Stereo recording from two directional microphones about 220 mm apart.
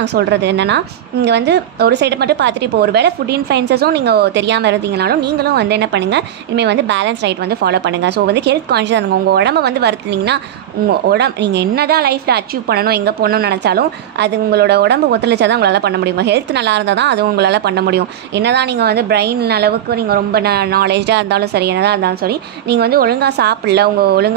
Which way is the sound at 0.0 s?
50° right (ahead or behind).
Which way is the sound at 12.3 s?
45° right (ahead or behind).